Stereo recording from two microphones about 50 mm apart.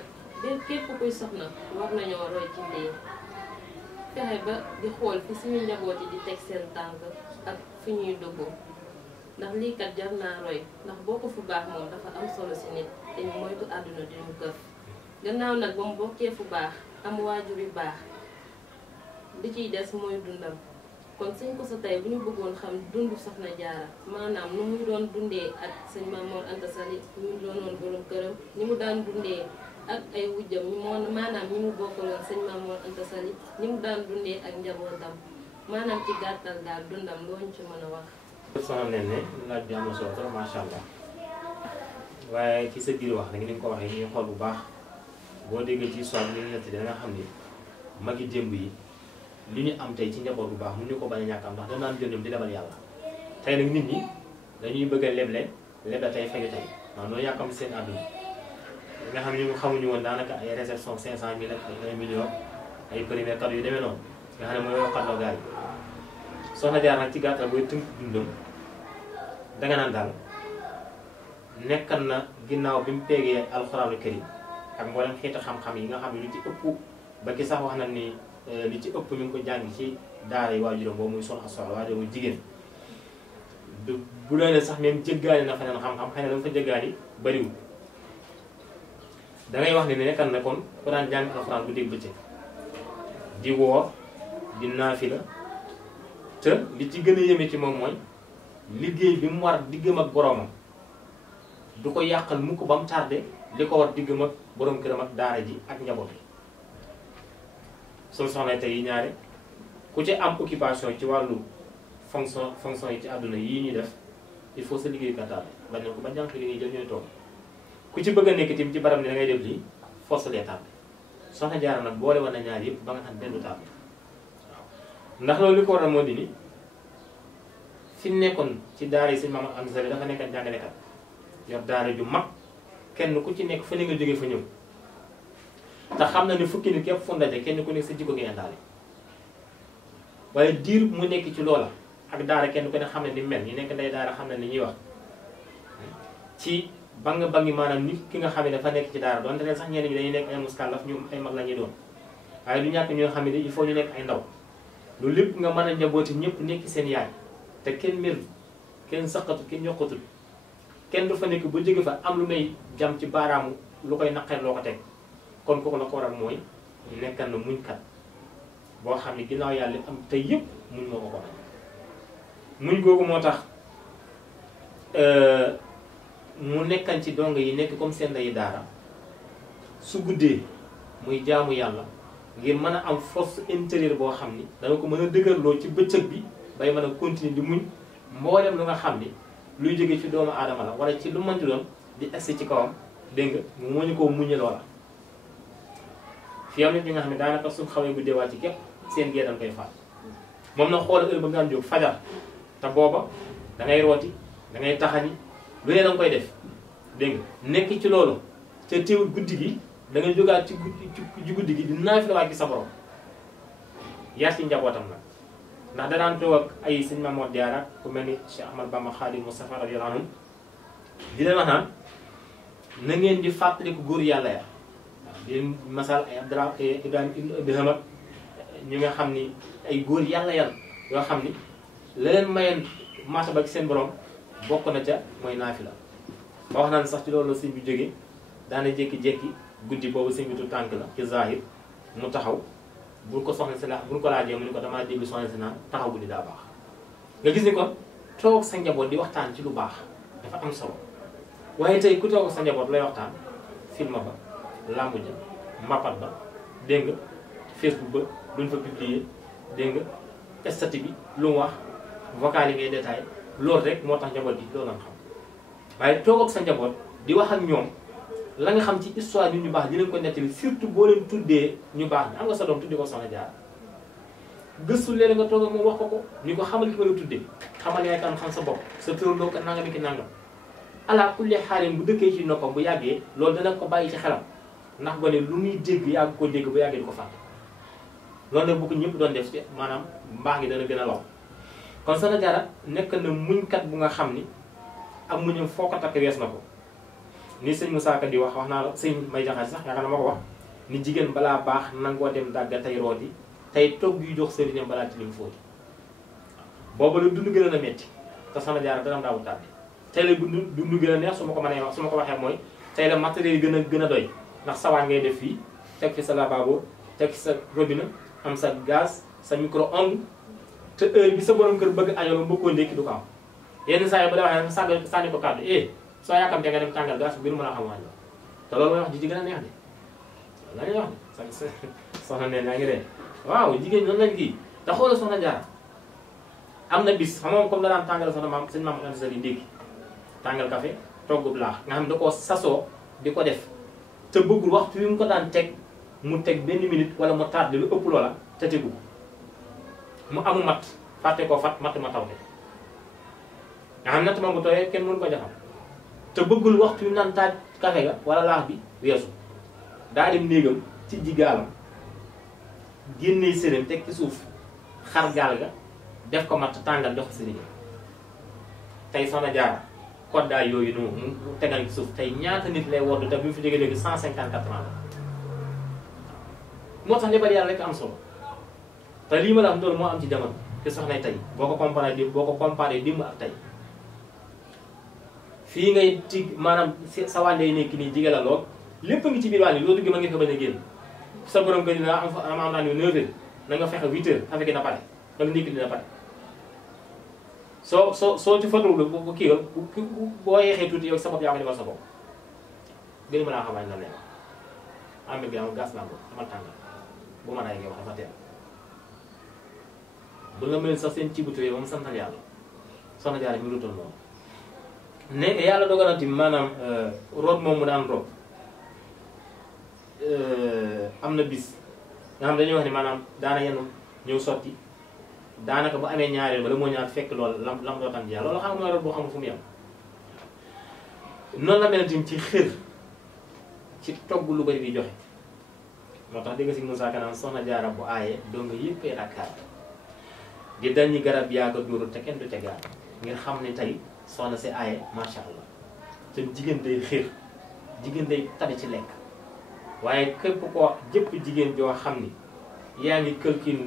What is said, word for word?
de képp kuy soxna war nañoo roy ci lii fexe ba di xool fi suñu njaboot yi di teg seen tànk ak fi ñuy dugg ndax lii kat jar naa roy ndax boo ko fu baax moom dafa am solo si nit te ñu moytu àdduna di ñu këf gannaaw nag ba mu bokkee fu baax am waajur yu baax li ciy des mooy dundam kon suñ ko sa tey bu ñu bëggoon xam dund Soxna Jaara maanaam nu muy doon dundee ak sëñ Maam Mor Anta Sali ñu doonoon borom këram ni mu daan dundee ak ay wujjam ñu moo maanaam ñi mu bokkaloon sëñ Maam Mor Anta Sali ni mu daan dundee ak njabootam maanaam ci gàttal daal dundam loo ñu ci mën a wax. soxna Néné laaj bi am na solo trop macha allah waaye ci sa biir wax nag ni nga ko waxee ñuy xool bu baax boo déggee ci histoire bi ñu netti da nga xam ni magi démb yi li ñu am tey ci njaboot bu baax mun ñu ko bañ a ñàkk am ndax dana am jël ñoom di lebal yàlla tey nag nit ñi dañuy bëgg a leble leble tey fay tey waaw noonu yàkkam seen àdduna li nga xam ne ñu xamuñu woon daanaka ay réception cinq cent mille ak ay un million ay premier cadeau yu demee noonu nga xam ne mooy waxandoo gars yi Soxna Jaara nag ci gàttal booy tënk dundam danga naan daal nekkan na ginnaaw bi mu peegee alxuraanu karim ak mboolem xeeti xam-xam yi nga xam ne lu ci ëpp ba ki sax wax na ni li ci ëpp mi ngi ko jàng ci daara yi waajuram boobu muy Soxna Soxla waajuram muy jigéen du bu doon ne sax même jëggaani na feneen xam-xam xëy na dama fa jëggaani bariwul dangay wax ne ne nekkan na kon ku daan jàng alxuraan bu dégg bëccëg di woor di naafila te li ci gën a yéeme ci moom mooy liggéey bi mu war diggam ak boroomam du ko yàqal mukk ba mu tardé li ko war diggam ak boroom këram ak daara ji ak njaboot bi suñu soxna tey yi ñaare ku ci am occupation ci wàllu fonction fonction yi ci àdduna yii ñuy def il faut sa liggéey kattaal bañ na ko ba jànq li ngay jël ñooy toog ku ci bëgg a nekk tim ci barab ni da ngay def lii force les tardé Soxna Jaara nag boole woon na ñaar yëpp ba nga xam benn tardé waaw ndax loolu li ko waral moo di ni fi nekkoon ci daara yi sëñ Maam Anta Sali dafa nekkat jàngalekat yor daara ju mag kenn ku ci nekk fa ne nga jógee fa ñëw te xam na ne fukki nit képp fu ndaje kenn ku nekk sa jikko gi indaale waaye diir mu nekk ci loola ak daara kenn ku ne xam ne ni mel ñi nekk nday daara xam ne ni ñuy wax ci ba nga bangi maanaam nit ki nga xam ne dafa nekk ci daara doonte leen sax ñenn ñi dañuy nekk ay muskàllaf ñu ay mag la ñuy doon waaye du ñàkk ñoo xam ne il faut ñu nekk ay ndaw loolu lépp nga mën a njabooti ñëpp nekk seen yaay te kenn mel kenn saqatul kenn ñoqatul kenn du fa nekk ba jóge fa am lu may jam ci baaraamu lu koy naqar loo ko teg kon kooku la ko waral mooy nekkal na muñ kat boo xam ne ginnaaw yàlla am te yëpp muñ moo ko ko muñ googu moo tax mu nekkan ci dongo yi nekk comme seen ndeyi daara su guddee muy jaamu yàlla ngir mën a am force intérieure boo xam ni dana ko mën a dëgërloo ci bëccëg bi bay mën a continuer di muñ mboolem lu nga xam ni luy jóge ci doomu aadama la wala ci lu mënti doon di agsi ci kawam dégg nga mu mënu koo muñe loola fi am nit ñi nga xam ne daanaka suñ xawee guddee wàcc képp seen gee dañ koy faat moom na xool heure ba nga jóg fajar te booba da ngay rooti da ngay taxani lu ne da nga koy def dégg nga nekk ci loolu te teewul guddi gi da ngay jógaat ci ci guddi gi di naafila waat ci sa borom yar ci njabootam la ndax danaan toog ak ay sëñ Maam Mor Jaara ku mel ni Cheikh Ahmad Bamba Xaadimu Mustafaa radiyallaahu anhu di leen wax naan na ngeen di fàttaliku góor yàlla ya di leen masal ay Abdallah Ibrahima ibn Adham ak ñi nga xam ni ay góor yàlla yan yoo xam ni la leen mayeen martaba ak seen borom bokk na ca mooy naafila ba wax naan sax ci loolu sëñ bi jógee daana jékki-jékki guddi boobu sëñ bi tu tànk la ci zahir mu taxaw bu ko soxna si la bu ko laajee mu ni ko damaa déglu soxna si naan taxaw guddi daa baax nga gis ni kon toog sa njaboot di waxtaan ci lu baax dafa am solo waaye tey ku toog sa njaboot lay waxtaan film ba làmb ja mbapat ba dégg nga Facebook ba duñ fa publier dégg nga statut bi lu mu wax vocal yi ngay détaillé loolu rek moo tax njaboot bi loolu la nga xam waaye toog ak sa njaboot di wax ak ñoom la nga xam ci histoire yu ñu baax dinañ ko nettali surtout boo leen tuddee ñu baax ñi am nga sa doom tuddee ko Soxna Jaara gëstu léeg nga toog ak moom wax ko ko ñu ko xamal ki ko la tuddee xamal yaay kan xam sa bopp sa turandoo ko nangam ki nangam ala kulli xaalin bu dëkkee ci noppam bu yàggee loolu dana ko bàyyi ci xelam ndax gone lu muy dégg yàgg koo dégg bu yàggee di ko fàtte loolu nag bu ko ñëpp doon def ci maanaam mbaax ngi dana gën a law kon Soxna Jaara nekk na muñkat bu nga xam ni ak muñam foo ko takk wees na ko ni sëñ Moussa Ka di wax wax naa la sëñ May Jaxate sax yaakaar na ma ko wax ni jigéen balaa baax nangoo dem dàgga tey rooti tey togg yu jox sëriñam balaa ci lim fóoti booba la dund gën a metti te Soxna Jaara dara daawu tàbbi tey la dund dund gën a neex su ma ko mënee wax su ma ko waxee mooy tey la matériel yi gën a gën a doy ndax sawaan ngay def fii teg fi sa lavabo teg fi sa robinet am sa gaz sa micro-ondes te heure bi sa borom kër bëgg añoo bëgg koo ndékki du ko am yenn saa yi ba la waxee sànni sànni ko kàddu eh soo yaakamtee nga dem tàngal gaz bi mën a xam wàññi te loolu mooy wax ji ci gën a neex de la ñuy wax de soxna neen yaa ngi ree waaw jigéen noonu lañ kii te xoolal Soxna Jaara am na bis xam moom comme la daan tàngal soxna maam sëñ maam ansari ndékki tàngal café toggub laax nga xam da koo sasoo di ko def te bëggul waxtu wi mu ko daan teg mu teg benn minute wala mu tardé lu ëpp loola te tegu mu amu mat fàtte koo fat matt ma taw de nga xam natt ma bu tooyee kenn mënu ko jaxam te bëggul waxtu wi mu naan taaj café ga wala laax bi weesu daa dem néegam ci jigaalam génnee sëriñ teg ci suuf xar gaal ga def ko matt tàngal jox sëriñ tey Soxna Jaara koddaay yooyu noonu mu tegal ci suuf tey ñaata nit lay wodd te bi mu fi jógee léegi cent cinquante quatre ans la moo tax lebal yàlla rek am solo te lii ma la am loolu moo am ci jamono ci soxna tey boo ko comparé di boo ko comparé dimb ak tey fii ngay ci maanaam sa wàll yi nekk nii jige la lool lépp ngi ci biir wàll yi loolu gi ma ngi ko bañ a génn sa borom ko dina am am am naa ne neuf heures na nga fexe huit heures affaire dina pare wala ndékki dina pare soo soo soo ci fatuwul bu kii boo yeexee tuuti yow sa bopp yaa ko defal sa bopp gën mën a xamal la leen am bi am gas naa ko amal tàngal bu ma daay ngay wax dafa teel bu la mel sax seen cibutu yi moom santal yàlla Soxna Jaara mi lu toll noonu ne yàlla dogalanti maanaam root moom mu daan root am na bis nga xam dañuy wax ni maanaam daana yenn ñëw sotti daanaka bu amee ñaareel wala moo ñaar fekk loolu lam lam dootan ji yàlla loolu xam nga mooy root boo xamul fu mu yem noonu la mel tamit ci xër ci togg lu bari di joxe moo tax dégg si Moussa Ka naan Soxna Jaara bu aaye doo nga yëppee rakkaat di dañi garab yaa ko dóorul te kenn du ca gaar ngir xam ne tey soxna si aaye macha allah te jigéen day xër jigéen day tabe ci lekk waaye képp koo jëpp jigéen joo xam ni yaa ngi këlkin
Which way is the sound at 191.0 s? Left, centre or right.
Centre.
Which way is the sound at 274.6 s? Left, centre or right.
Centre.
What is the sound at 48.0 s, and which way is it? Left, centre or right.
A man's voice, centre.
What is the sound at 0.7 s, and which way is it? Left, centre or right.
A woman's voice, centre.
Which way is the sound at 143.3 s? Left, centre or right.
Centre.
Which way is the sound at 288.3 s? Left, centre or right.
Centre.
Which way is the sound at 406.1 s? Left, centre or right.
Centre.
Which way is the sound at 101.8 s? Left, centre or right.
Centre.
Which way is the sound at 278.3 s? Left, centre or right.
Right.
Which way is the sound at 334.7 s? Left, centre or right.
Centre.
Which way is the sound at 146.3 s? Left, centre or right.
Centre.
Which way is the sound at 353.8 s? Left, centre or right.
Centre.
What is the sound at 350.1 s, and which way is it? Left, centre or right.
Speech, centre.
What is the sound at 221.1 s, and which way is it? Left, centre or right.
Speech, centre.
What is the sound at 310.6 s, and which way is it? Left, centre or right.
A man's voice, centre.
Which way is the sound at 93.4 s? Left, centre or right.
Centre.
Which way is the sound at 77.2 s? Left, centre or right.
Centre.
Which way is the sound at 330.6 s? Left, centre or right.
Centre.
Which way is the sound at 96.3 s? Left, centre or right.
Centre.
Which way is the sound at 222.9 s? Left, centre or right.
Centre.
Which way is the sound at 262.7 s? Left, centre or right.
Centre.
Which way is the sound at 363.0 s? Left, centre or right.
Centre.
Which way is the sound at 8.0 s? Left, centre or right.
Centre.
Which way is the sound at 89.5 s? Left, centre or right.
Centre.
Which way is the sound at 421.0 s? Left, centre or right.
Centre.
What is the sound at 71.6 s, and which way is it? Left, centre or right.
A man's voice, centre.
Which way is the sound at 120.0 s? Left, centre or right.
Centre.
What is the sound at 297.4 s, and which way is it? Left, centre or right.
Speech, centre.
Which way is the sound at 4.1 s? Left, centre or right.
Centre.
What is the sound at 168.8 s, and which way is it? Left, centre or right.
Speech, centre.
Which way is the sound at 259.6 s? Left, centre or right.
Centre.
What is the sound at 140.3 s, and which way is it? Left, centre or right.
Speech, centre.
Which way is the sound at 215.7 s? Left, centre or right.
Centre.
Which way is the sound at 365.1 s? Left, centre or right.
Centre.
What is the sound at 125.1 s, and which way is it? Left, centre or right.
Speech, centre.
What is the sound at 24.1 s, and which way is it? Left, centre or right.
A woman's voice, centre.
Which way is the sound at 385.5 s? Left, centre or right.
Centre.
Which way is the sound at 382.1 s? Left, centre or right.
Centre.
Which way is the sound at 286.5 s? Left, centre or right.
Centre.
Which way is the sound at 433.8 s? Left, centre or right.
Centre.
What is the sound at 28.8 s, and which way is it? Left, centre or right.
A man's voice, centre.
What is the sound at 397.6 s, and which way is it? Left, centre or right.
Speech, centre.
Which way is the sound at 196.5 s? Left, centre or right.
Centre.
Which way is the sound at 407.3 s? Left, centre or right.
Centre.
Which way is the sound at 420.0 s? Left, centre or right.
Centre.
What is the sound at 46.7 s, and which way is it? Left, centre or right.
A woman's voice, centre.